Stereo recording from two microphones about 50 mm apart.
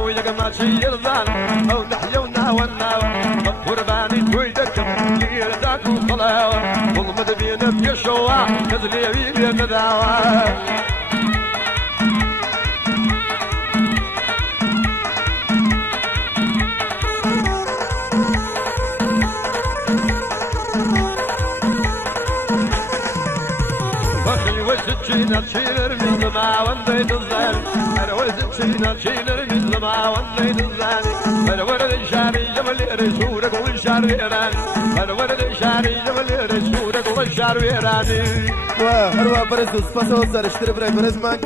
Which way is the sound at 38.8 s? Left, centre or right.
Left.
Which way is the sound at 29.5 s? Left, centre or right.
Left.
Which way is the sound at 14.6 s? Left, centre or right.
Left.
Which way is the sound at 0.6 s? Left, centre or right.
Left.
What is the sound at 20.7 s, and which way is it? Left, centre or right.
Music, left.